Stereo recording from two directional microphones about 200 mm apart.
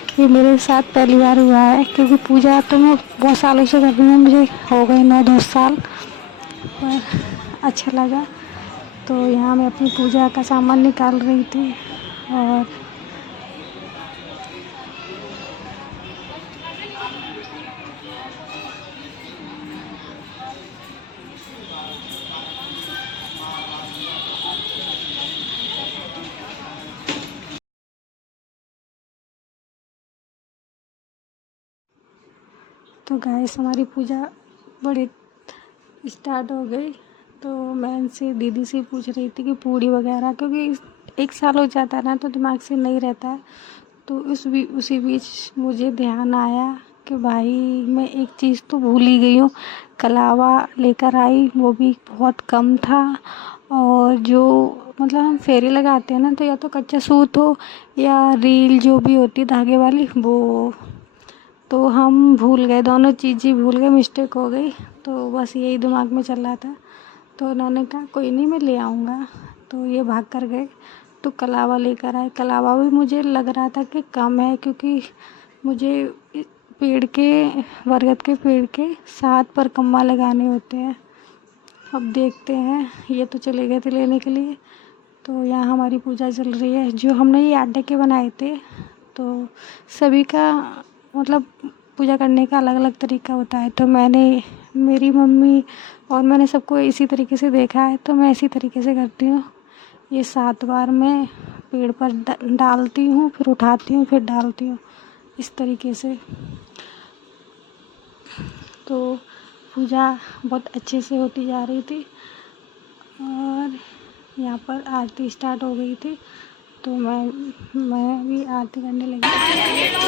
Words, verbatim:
ये मेरे साथ पहली बार हुआ है, क्योंकि पूजा तो मैं बहुत सालों से कर रही हूँ, मुझे हो गए नौ दस साल, पर अच्छा लगा। तो यहाँ मैं अपनी पूजा का सामान निकाल रही थी और तो गाइस हमारी पूजा बड़ी स्टार्ट हो गई। तो मैं इनसे दीदी से पूछ रही थी कि पूड़ी वगैरह, क्योंकि एक साल हो जाता है ना तो दिमाग से नहीं रहता है। तो उस भी उसी बीच मुझे ध्यान आया कि भाई मैं एक चीज़ तो भूल ही गई हूँ। कलावा लेकर आई, वो भी बहुत कम था। और जो मतलब हम फेरे लगाते हैं ना, तो या तो कच्चा सूत हो या रील जो भी होती है धागे वाली, वो तो हम भूल गए, दोनों चीज़ें भूल गए, मिस्टेक हो गई। तो बस यही दिमाग में चल रहा था। तो उन्होंने कहा कोई नहीं मैं ले आऊँगा, तो ये भाग कर गए तो कलावा लेकर आए। कलावा भी मुझे लग रहा था कि कम है, क्योंकि मुझे पेड़ के बरगद के पेड़ के सात परकम्मा लगाने होते हैं। अब देखते हैं, ये तो चले गए थे लेने के लिए। तो यहाँ हमारी पूजा चल रही है। जो हमने ये आटे के बनाए थे, तो सभी का मतलब पूजा करने का अलग अलग तरीका होता है। तो मैंने, मेरी मम्मी और मैंने सबको इसी तरीके से देखा है, तो मैं इसी तरीके से करती हूँ। ये सात बार मैं पेड़ पर डालती हूँ, फिर उठाती हूँ, फिर डालती हूँ, इस तरीके से। तो पूजा बहुत अच्छे से होती जा रही थी और यहाँ पर आरती स्टार्ट हो गई थी, तो मैं मैं भी आरती करने लगी।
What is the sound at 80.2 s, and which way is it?
A woman's voice, 45° left (ahead or behind).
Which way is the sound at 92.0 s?
45° left (ahead or behind).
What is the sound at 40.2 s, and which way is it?
A woman's voice, 40° left (ahead or behind).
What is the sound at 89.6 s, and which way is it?
A woman's voice, 45° left (ahead or behind).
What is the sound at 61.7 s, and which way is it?
Speech, 45° left (ahead or behind).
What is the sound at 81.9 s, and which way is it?
A woman's voice, 40° left (ahead or behind).